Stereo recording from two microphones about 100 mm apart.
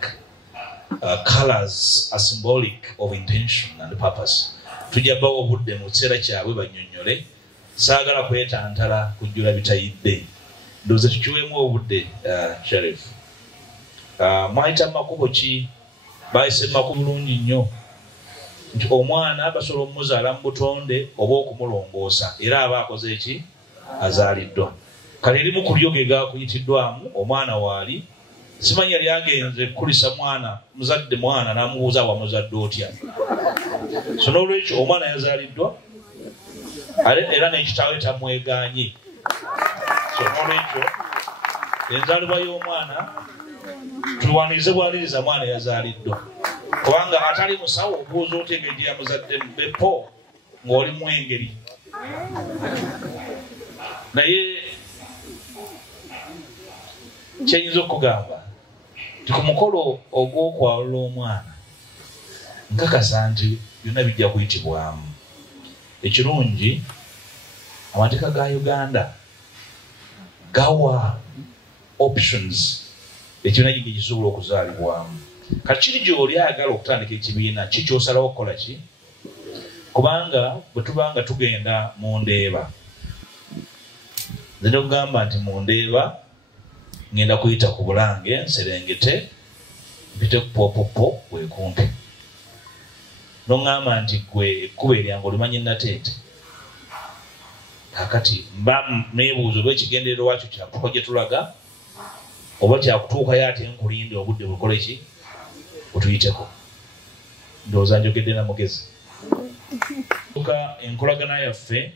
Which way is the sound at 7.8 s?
40° left (ahead or behind).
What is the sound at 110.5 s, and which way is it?
A man's voice, 45° left (ahead or behind).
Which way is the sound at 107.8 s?
40° left (ahead or behind).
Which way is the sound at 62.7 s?
40° left (ahead or behind).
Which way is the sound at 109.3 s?
10° right (ahead or behind).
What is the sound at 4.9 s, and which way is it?
Speech, 40° left (ahead or behind).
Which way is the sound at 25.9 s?
40° left (ahead or behind).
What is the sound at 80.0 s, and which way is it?
A man's voice, 40° left (ahead or behind).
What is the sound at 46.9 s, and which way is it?
A man's voice, 45° left (ahead or behind).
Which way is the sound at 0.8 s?
40° left (ahead or behind).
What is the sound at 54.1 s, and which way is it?
A man's voice, 40° left (ahead or behind).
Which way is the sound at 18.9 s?
40° left (ahead or behind).